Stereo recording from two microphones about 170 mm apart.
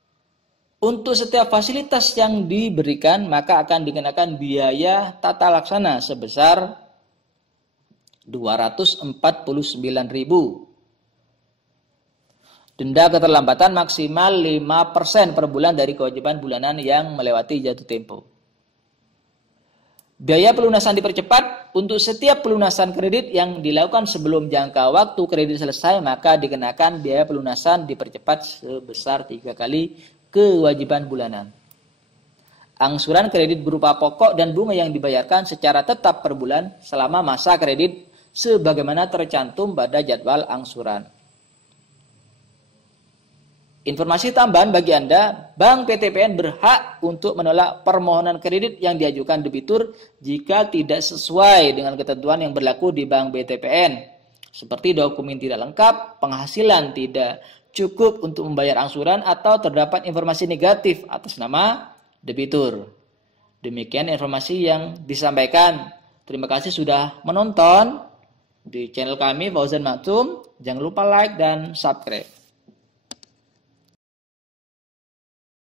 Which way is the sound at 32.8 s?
40° right (ahead or behind).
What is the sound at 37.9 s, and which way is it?
A man's voice, 40° right (ahead or behind).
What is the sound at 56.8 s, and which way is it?
Speech, 40° right (ahead or behind).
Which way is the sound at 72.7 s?
35° right (ahead or behind).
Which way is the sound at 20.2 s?
35° right (ahead or behind).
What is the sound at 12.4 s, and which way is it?
Speech, 35° right (ahead or behind).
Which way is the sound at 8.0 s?
35° right (ahead or behind).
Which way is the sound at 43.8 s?
40° right (ahead or behind).